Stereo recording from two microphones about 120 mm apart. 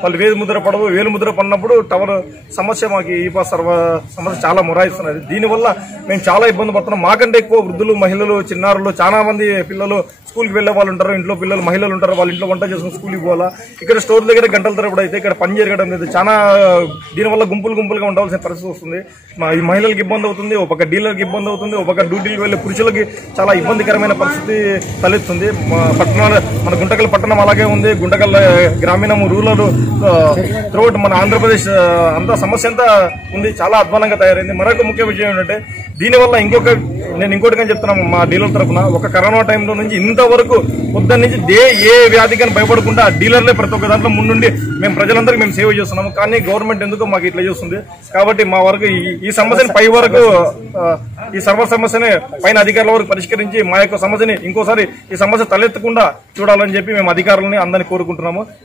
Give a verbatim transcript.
వాళ్ళు వేలు ముద్ర పడవు. వేలు ముద్ర పడినప్పుడు టవర్ సమస్య మాకు ఈ పాస్ సర్వ సమస్య చాలా మొరాయిస్తున్నది. దీనివల్ల మేము చాలా ఇబ్బంది పడుతున్నాం. మాకంటే ఎక్కువ వృద్ధులు, మహిళలు, చిన్నారులు, చాలా మంది పిల్లలు స్కూల్కి వెళ్లే వాళ్ళు ఉంటారు. ఇంట్లో పిల్లలు, మహిళలు ఉంటారు. వాళ్ళ ఇంట్లో వంట చేసుకుని స్కూల్కి పోవాలా. ఇక్కడ స్టోర్ దగ్గర గంటల తరబడి అయితే ఇక్కడ పని జరగడం లేదు. చాలా దీనివల్ల గుంపులు గుంపులుగా ఉండవలసిన పరిస్థితి వస్తుంది. ఈ మహిళలకు ఇబ్బంది అవుతుంది, ఒక డీలర్కి ఇబ్బంది అవుతుంది, ఒక డ్యూటీకి వెళ్లే పురుషులకి చాలా ఇబ్బందికరమైన పరిస్థితి తలెత్తుంది. పట్టణాలు మన గుంటకల్ పట్టణం అలాగే ఉంది. గుంటకల్ గ్రామీణము, రూరల్ త్రూఅవుట్ మన ఆంధ్రప్రదేశ్ అంతా సమస్య అంతా ఉంది. చాలా అధ్వానంగా తయారైంది. మరొక ముఖ్య విషయం ఏంటంటే దీనివల్ల ఇంకొక నేను ఇంకోటిగా చెప్తున్నాను మా డీలర్ తరఫున, ఒక కరోనా టైంలో నుంచి ఇంతవరకు పొద్దున్న నుంచి దే ఏ వ్యాధికని భయపడకుండా డీలర్లే ప్రతి ఒక్క దాంట్లో ముందుండి మేము ప్రజలందరికీ మేము సేవ చేస్తున్నాము. కానీ గవర్నమెంట్ ఎందుకో మాకు ఇట్లా చేస్తుంది. కాబట్టి మా వరకు ఈ సమస్యని పై వరకు ఈ సర్వ సమస్యని పైన అధికారుల వరకు పరిష్కరించి మా యొక్క సమస్యని ఇంకోసారి ఈ సమస్య తలెత్తకుండా చూడాలని చెప్పి మేము అధికారులని అందరినీ కోరుకుంటున్నాము.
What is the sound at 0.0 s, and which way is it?
A man's voice, 20° right (ahead or behind).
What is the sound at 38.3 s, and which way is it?
Speech, 20° right (ahead or behind).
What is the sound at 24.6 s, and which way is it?
Speech, 20° right (ahead or behind).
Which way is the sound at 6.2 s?
10° right (ahead or behind).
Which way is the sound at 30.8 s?
10° right (ahead or behind).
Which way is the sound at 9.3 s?
20° right (ahead or behind).